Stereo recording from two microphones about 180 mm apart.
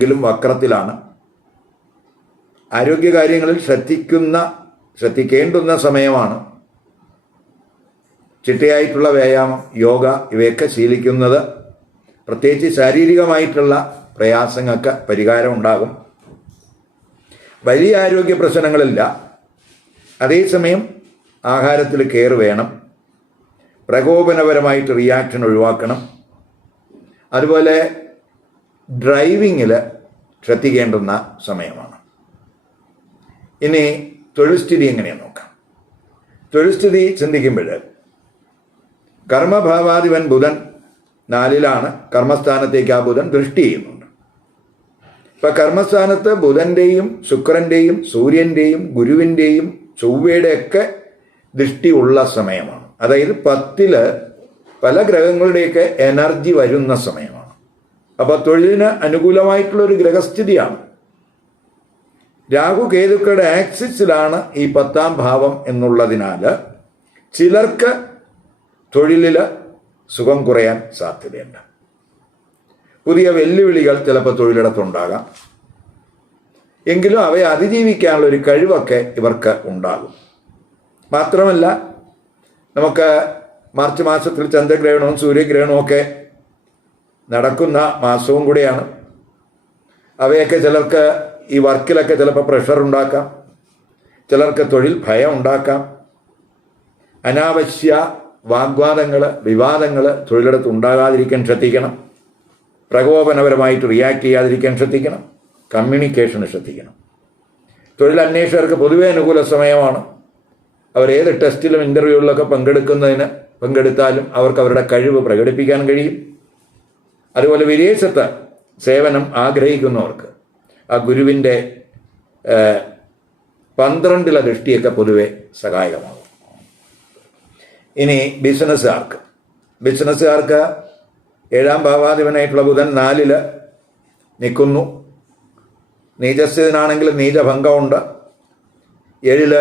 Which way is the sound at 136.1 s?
10° left (ahead or behind).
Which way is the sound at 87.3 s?
10° left (ahead or behind).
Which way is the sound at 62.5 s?
10° left (ahead or behind).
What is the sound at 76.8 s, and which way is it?
Speech, 5° left (ahead or behind).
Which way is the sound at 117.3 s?
10° left (ahead or behind).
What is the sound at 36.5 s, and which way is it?
A man's voice, 10° left (ahead or behind).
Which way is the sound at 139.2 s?
10° left (ahead or behind).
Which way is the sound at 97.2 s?
10° left (ahead or behind).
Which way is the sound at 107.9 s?
10° left (ahead or behind).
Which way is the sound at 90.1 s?
10° left (ahead or behind).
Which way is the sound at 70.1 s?
10° left (ahead or behind).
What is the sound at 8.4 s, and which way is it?
Speech, 10° left (ahead or behind).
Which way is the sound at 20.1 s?
10° left (ahead or behind).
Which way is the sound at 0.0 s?
10° left (ahead or behind).